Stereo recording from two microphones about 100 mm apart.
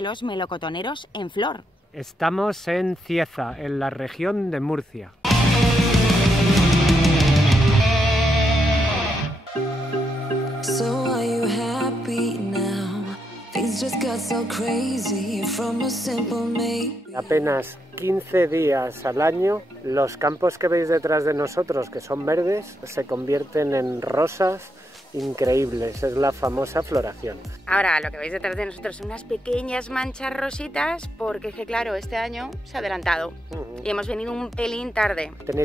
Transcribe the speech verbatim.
Los melocotoneros en flor. Estamos en Cieza, en la región de Murcia. So are you happy now? Things just got so crazy from a simple maybe. Apenas quince días al año, los campos que veis detrás de nosotros, que son verdes, se convierten en rosas increíbles. Es la famosa floración. Ahora, lo que veis detrás de nosotros son unas pequeñas manchas rositas, porque es que claro, este año se ha adelantado uh-huh. y hemos venido un pelín tarde. Tenéis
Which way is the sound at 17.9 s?
25° right (ahead or behind).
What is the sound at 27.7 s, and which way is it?
Speech, 10° left (ahead or behind).